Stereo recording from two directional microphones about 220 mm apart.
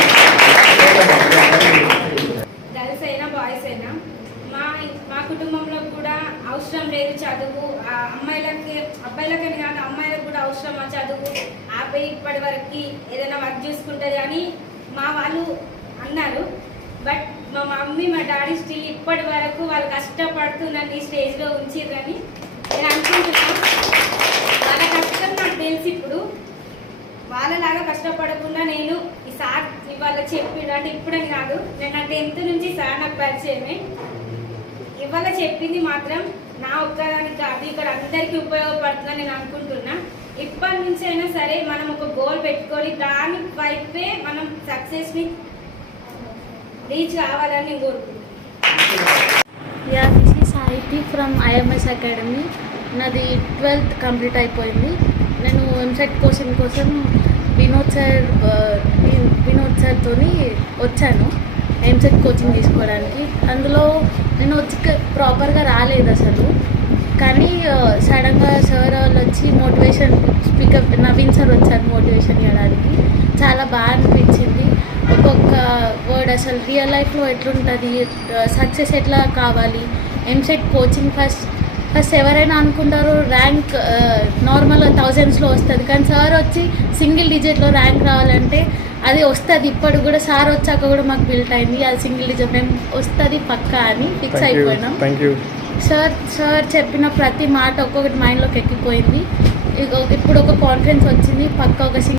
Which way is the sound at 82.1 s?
15° right (ahead or behind).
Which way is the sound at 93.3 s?
20° right (ahead or behind).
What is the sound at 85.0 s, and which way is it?
A woman's voice, 20° right (ahead or behind).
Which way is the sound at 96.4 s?
15° right (ahead or behind).